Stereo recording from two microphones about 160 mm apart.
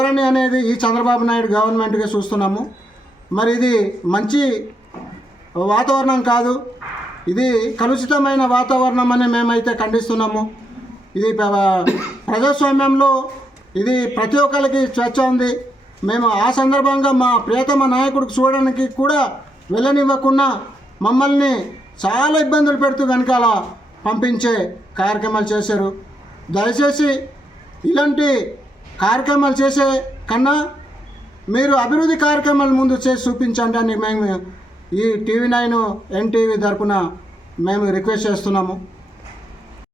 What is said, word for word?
ధోరణి అనేది ఈ చంద్రబాబు నాయుడు గవర్నమెంట్గా చూస్తున్నాము. మరి ఇది మంచి వాతావరణం కాదు, ఇది కలుషితమైన వాతావరణం అని మేమైతే ఖండిస్తున్నాము. ఇది ప్రజాస్వామ్యంలో ఇది ప్రతి ఒక్కరికి స్వేచ్ఛ ఉంది. మేము ఆ సందర్భంగా మా ప్రియతమ నాయకుడికి చూడడానికి కూడా వెళ్ళనివ్వకుండా మమ్మల్ని చాలా ఇబ్బందులు పెడుతూ వెనకాల పంపించే కార్యక్రమాలు చేశారు. దయచేసి ఇలాంటి కార్యక్రమాలు చేసే కన్నా మీరు అభివృద్ధి కార్యక్రమాలు ముందు చేసి చూపించండి అని మేము ఈ టీవీ నైన్ ఎన్టీవీ తరపున మేము రిక్వెస్ట్ చేస్తున్నాము.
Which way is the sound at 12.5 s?
5° left (ahead or behind).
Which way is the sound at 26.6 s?
30° left (ahead or behind).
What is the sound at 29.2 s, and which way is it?
A man's voice, 30° left (ahead or behind).